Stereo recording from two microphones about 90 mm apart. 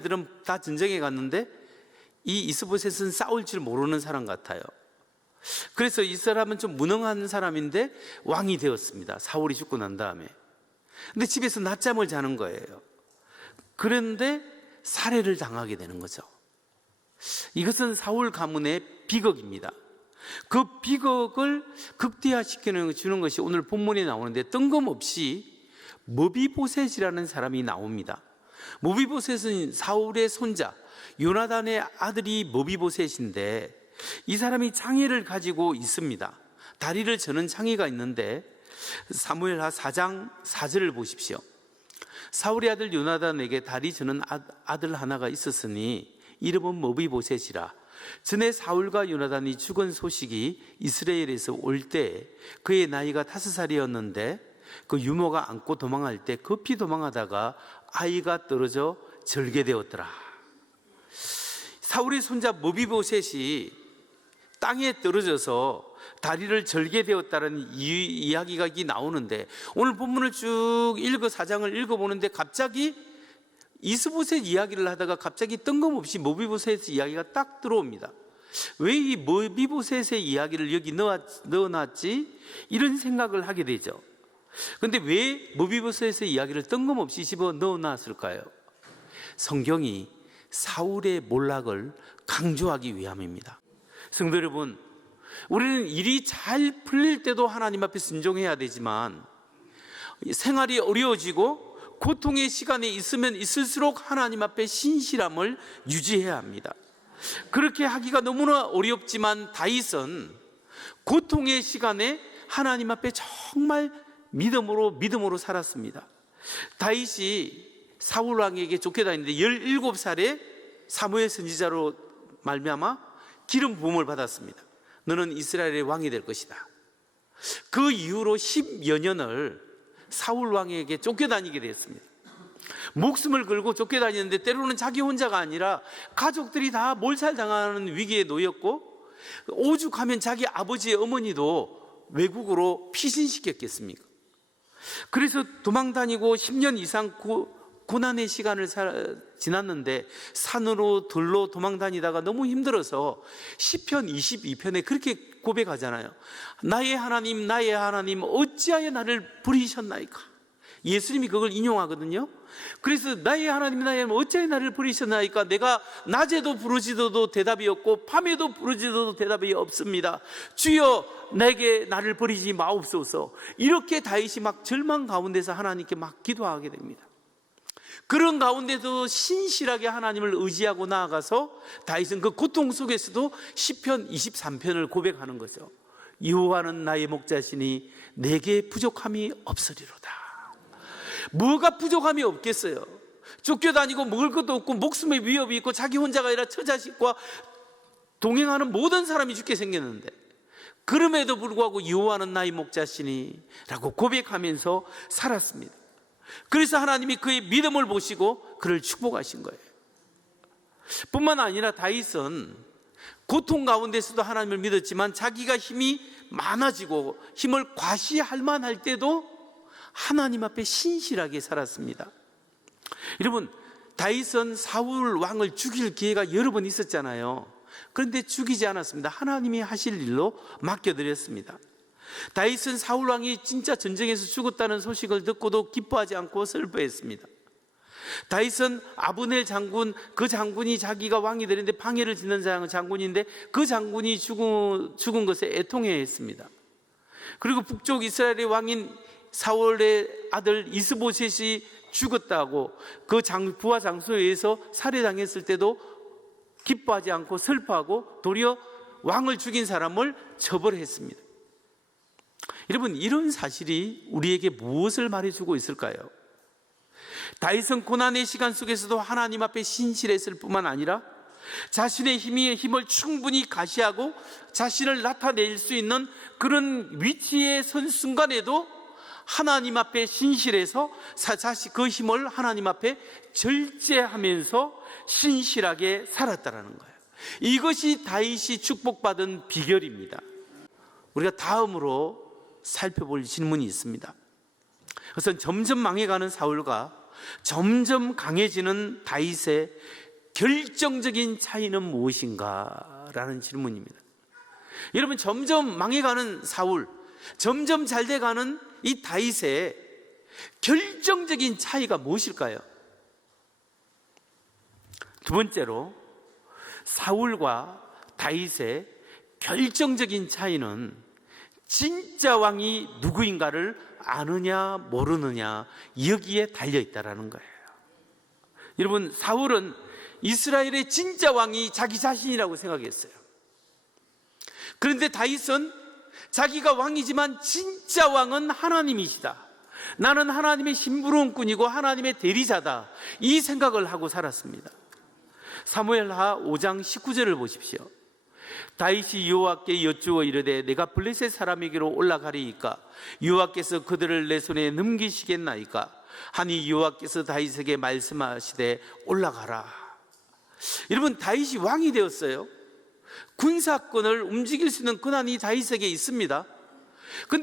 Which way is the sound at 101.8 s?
15° left (ahead or behind).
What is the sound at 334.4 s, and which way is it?
A man's voice, 10° right (ahead or behind).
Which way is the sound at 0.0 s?
Centre (ahead or behind).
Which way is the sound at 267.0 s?
10° right (ahead or behind).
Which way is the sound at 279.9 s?
15° right (ahead or behind).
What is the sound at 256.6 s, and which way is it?
A man's voice, 20° right (ahead or behind).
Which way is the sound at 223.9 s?
5° right (ahead or behind).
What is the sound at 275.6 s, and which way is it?
A woman's voice, 15° right (ahead or behind).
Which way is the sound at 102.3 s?
5° left (ahead or behind).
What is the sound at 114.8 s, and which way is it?
Speech, 10° left (ahead or behind).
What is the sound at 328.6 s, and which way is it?
A man's voice, 20° right (ahead or behind).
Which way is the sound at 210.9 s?
15° right (ahead or behind).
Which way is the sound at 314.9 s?
10° right (ahead or behind).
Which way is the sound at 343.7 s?
15° right (ahead or behind).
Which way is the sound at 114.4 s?
15° left (ahead or behind).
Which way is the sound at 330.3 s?
Centre (ahead or behind).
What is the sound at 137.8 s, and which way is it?
A man's voice, 5° right (ahead or behind).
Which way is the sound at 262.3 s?
15° right (ahead or behind).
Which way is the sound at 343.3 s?
Centre (ahead or behind).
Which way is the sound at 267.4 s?
25° right (ahead or behind).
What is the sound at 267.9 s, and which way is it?
A man's voice, 5° right (ahead or behind).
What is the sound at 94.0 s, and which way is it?
A man's voice, 20° right (ahead or behind).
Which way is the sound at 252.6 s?
10° right (ahead or behind).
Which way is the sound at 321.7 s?
15° right (ahead or behind).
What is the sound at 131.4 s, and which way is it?
A man's voice, 15° right (ahead or behind).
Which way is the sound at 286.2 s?
5° right (ahead or behind).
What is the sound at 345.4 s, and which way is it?
A man's voice, 15° right (ahead or behind).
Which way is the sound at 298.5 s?
10° right (ahead or behind).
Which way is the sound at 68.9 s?
Centre (ahead or behind).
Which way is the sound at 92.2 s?
Centre (ahead or behind).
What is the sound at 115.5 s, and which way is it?
A man's voice, 15° right (ahead or behind).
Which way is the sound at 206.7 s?
Centre (ahead or behind).